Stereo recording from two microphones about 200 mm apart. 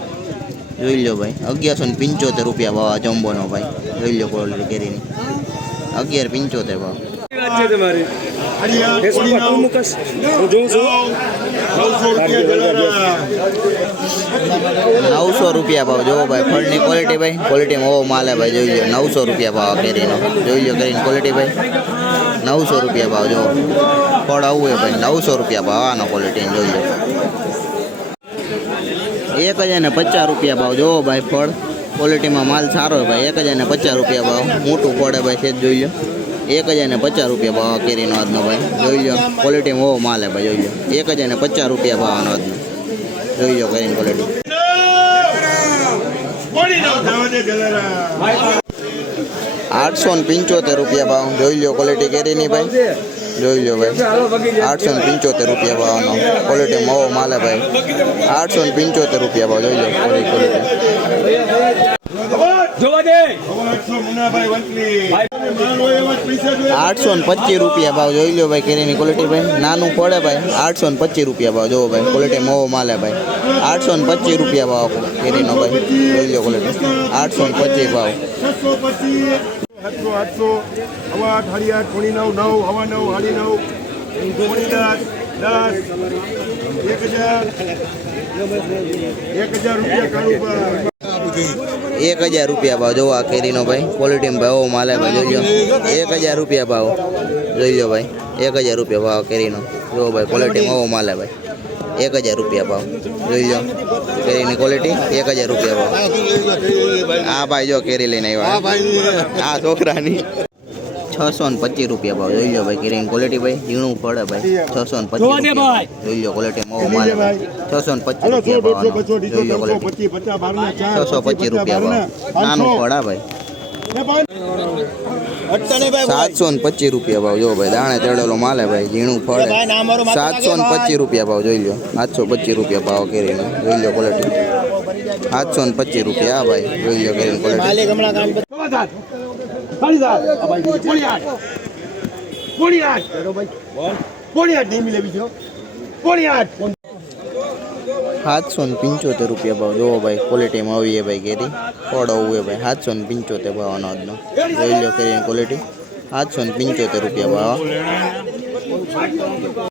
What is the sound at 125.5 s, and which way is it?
Speech, 30° right (ahead or behind).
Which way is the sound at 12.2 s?
30° right (ahead or behind).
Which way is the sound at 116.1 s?
5° left (ahead or behind).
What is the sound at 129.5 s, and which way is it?
Speech, 40° right (ahead or behind).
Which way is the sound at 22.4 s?
Centre (ahead or behind).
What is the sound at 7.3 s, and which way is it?
Speech, 55° right (ahead or behind).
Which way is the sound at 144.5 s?
25° right (ahead or behind).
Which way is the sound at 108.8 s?
15° left (ahead or behind).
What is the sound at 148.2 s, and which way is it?
Speech, 5° right (ahead or behind).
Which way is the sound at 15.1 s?
Centre (ahead or behind).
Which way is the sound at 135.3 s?
5° right (ahead or behind).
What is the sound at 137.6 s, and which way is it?
Speech, 35° right (ahead or behind).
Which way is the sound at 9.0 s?
55° right (ahead or behind).